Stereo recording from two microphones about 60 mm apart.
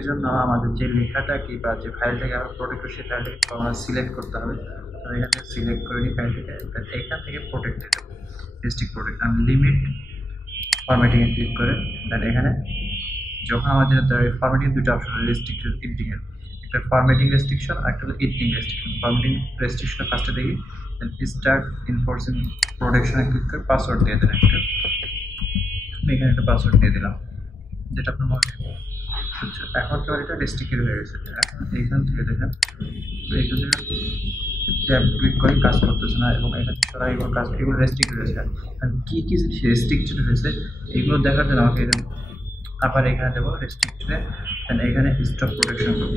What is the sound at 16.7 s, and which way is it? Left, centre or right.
Speech, centre.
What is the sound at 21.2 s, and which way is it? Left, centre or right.
Speech, centre.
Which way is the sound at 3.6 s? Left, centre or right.
Centre.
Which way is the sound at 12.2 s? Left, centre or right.
Centre.